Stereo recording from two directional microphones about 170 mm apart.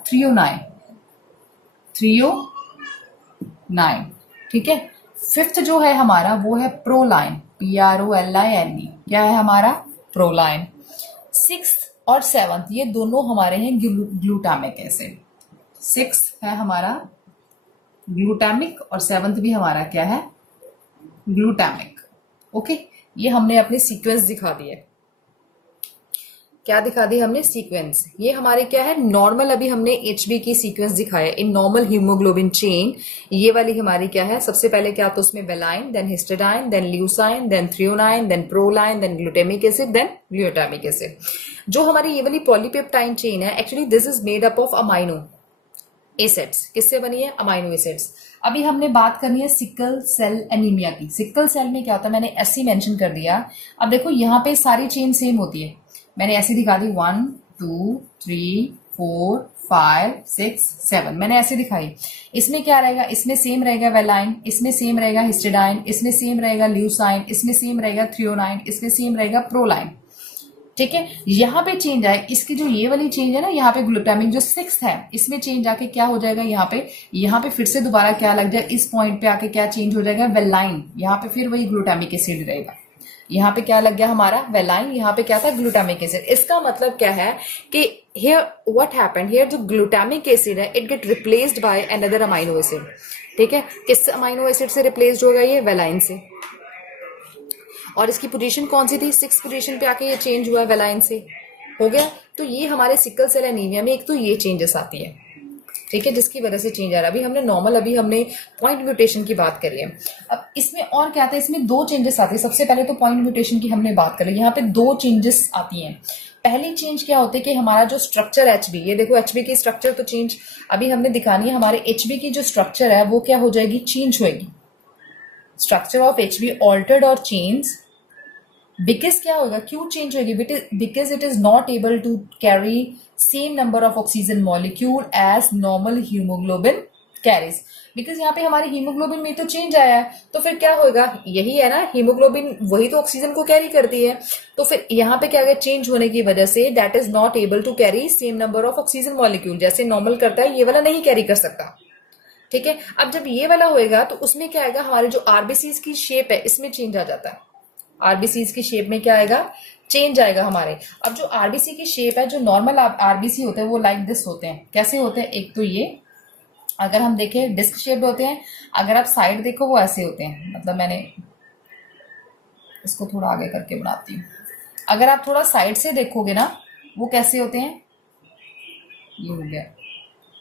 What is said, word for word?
Three O nine, three O nine, ठीक है। Fifth जो है हमारा वो है proline, P R O L I N E, क्या है हमारा प्रोलाइन। सिक्स और सेवंथ ये दोनों हमारे हैं ग्लूटामिक एसिड, सिक्स है हमारा ग्लूटामिक और सेवंथ भी हमारा क्या है ग्लूटामिक। ओके, ये हमने अपने सीक्वेंस दिखा दिए। क्या दिखा दिया हमने सीक्वेंस, ये हमारे क्या है नॉर्मल, अभी हमने एच बी की सीक्वेंस दिखाया इन नॉर्मल हीमोग्लोबिन चेन। ये वाली हमारी क्या है, सबसे पहले क्या तो उसमें valine, then histidine, then Eleusine, then threonine, then proline, then glutamic acid, then glutamic acid. जो हमारी ये वाली पॉलीपेप्टाइन चेन है, actually this is made up of amino acids. किससे बनी है, अमाइनो एसिड्स। अभी हमने बात करनी है सिकल सेल एनीमिया की। सिकल सेल में क्या होता है, मैंने ऐसे मेंशन कर दिया। अब देखो यहाँ पे सारी चेन सेम होती है, मैंने ऐसे दिखा दी one two three four five six seven, मैंने ऐसे दिखाई। इसमें क्या रहेगा, इसमें सेम रहेगा वेलाइन, इसमें सेम रहेगा हिस्टिडाइन, इसमें सेम रहेगा ल्यूसाइन, इसमें सेम रहेगा थ्रियोनाइन, इसमें सेम रहेगा प्रोलाइन, ठीक है। यहाँ पे चेंज आए, इसकी जो ये वाली चेंज है ना, यहाँ पे ग्लूटामिक जो सिक्स्थ है इसमें चेंज आके क्या हो जाएगा, यहाँ पे यहाँ पे फिर से दोबारा क्या लग जाए, इस पॉइंट पे आके क्या चेंज हो जाएगा वेलाइन, यहाँ पे फिर वही ग्लूटामिक एसिड रहेगा। यहाँ पे क्या लग गया हमारा वेलाइन, यहाँ पे क्या था ग्लूटामिक एसिड। इसका मतलब क्या है कि हियर व्हाट हैपेंड, हियर जो ग्लूटामिक एसिड है it get replaced by another amino acid, ठीक है। किस अमाइनो एसिड से रिप्लेस्ड होगा, ये वेलाइन से। और इसकी पोजीशन कौन सी थी, सिक्स पोजीशन पे आके ये चेंज हुआ वेलाइन से, हो गया। तो ये हमारे सिकल सेल एनीमिया में एक तो ये चेंजेस आती है, ठीक है, जिसकी वजह से चेंज आ रहा है। अभी हमने नॉर्मल, अभी हमने पॉइंट म्यूटेशन की बात करी है। अब इसमें और क्या आता है, इसमें दो चेंजेस आते हैं। सबसे पहले तो पॉइंट म्यूटेशन की हमने बात करी, यहाँ पे दो चेंजेस आती हैं। पहली चेंज क्या होती है कि हमारा जो स्ट्रक्चर एचबी, ये देखो एचबी की स्ट्रक्चर तो चेंज अभी हमने दिखानी है। हमारे एचबी की जो स्ट्रक्चर है वो क्या हो जाएगी, चेंज होगी। स्ट्रक्चर ऑफ एचबी ऑल्टर्ड और चेंज, बिकॉज क्या होगा, क्यों चेंज होगी, because it is not able to carry same number of oxygen molecule as normal haemoglobin carries. Because यहाँ पे हमारे हीमोग्लोबिन में तो चेंज आया है, तो फिर क्या होगा, यही है ना हीमोग्लोबिन, वही तो ऑक्सीजन को कैरी करती है। तो फिर यहाँ पे क्या होगा, चेंज होने की वजह say that is not able to carry same number of oxygen molecule, जैसे नॉर्मल करता है ये वाला नहीं कैरी कर सकता, ठीक है। अब जब ये वाला होएगा तो उसमें क्या आएगा, हमारे जो आरबीसीज की शेप है इसमें चेंज आ जाता है। आरबीसीज की शेप में क्या आएगा, चेंज आएगा हमारे। अब जो आरबीसी की शेप है, जो नॉर्मल आरबीसी होते हैं वो लाइक दिस होते हैं। कैसे होते हैं, एक तो ये अगर हम देखें डिस्क शेप होते हैं, अगर आप साइड देखो वो ऐसे होते हैं। मतलब मैंने इसको थोड़ा आगे करके बनाती हूँ, अगर आप थोड़ा साइड से देखोगे ना वो कैसे होते हैं, ये हो गया,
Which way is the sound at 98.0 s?
50° left (ahead or behind).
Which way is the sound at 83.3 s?
35° left (ahead or behind).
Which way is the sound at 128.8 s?
40° left (ahead or behind).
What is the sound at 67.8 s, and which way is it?
A woman's voice, 25° left (ahead or behind).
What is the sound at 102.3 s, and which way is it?
A woman's voice, 50° left (ahead or behind).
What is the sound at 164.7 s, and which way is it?
Speech, 35° left (ahead or behind).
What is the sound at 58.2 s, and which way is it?
A woman's voice, 25° left (ahead or behind).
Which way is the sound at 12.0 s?
35° left (ahead or behind).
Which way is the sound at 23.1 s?
40° left (ahead or behind).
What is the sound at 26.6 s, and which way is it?
A woman's voice, 50° left (ahead or behind).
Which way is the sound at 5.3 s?
25° left (ahead or behind).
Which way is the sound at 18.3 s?
20° left (ahead or behind).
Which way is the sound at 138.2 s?
35° left (ahead or behind).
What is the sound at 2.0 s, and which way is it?
A woman's voice, 25° left (ahead or behind).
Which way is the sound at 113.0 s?
40° left (ahead or behind).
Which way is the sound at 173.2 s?
35° left (ahead or behind).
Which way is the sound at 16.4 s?
25° left (ahead or behind).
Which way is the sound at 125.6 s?
40° left (ahead or behind).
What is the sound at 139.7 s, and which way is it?
A woman's voice, 40° left (ahead or behind).